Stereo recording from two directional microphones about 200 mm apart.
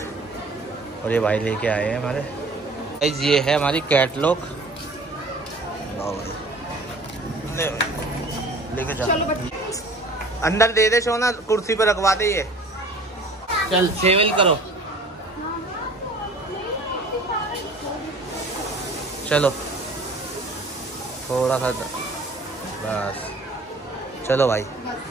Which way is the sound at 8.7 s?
10° left (ahead or behind).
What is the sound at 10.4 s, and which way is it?
A man's voice, 15° left (ahead or behind).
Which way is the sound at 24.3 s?
10° left (ahead or behind).